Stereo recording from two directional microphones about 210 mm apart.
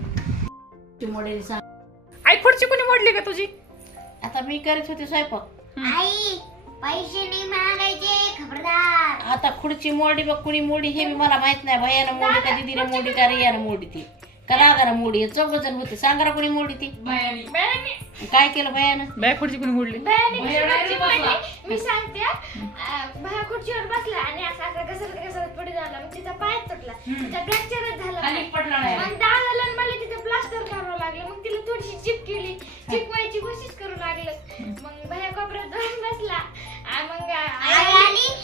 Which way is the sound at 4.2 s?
40° left (ahead or behind).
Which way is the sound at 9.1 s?
45° left (ahead or behind).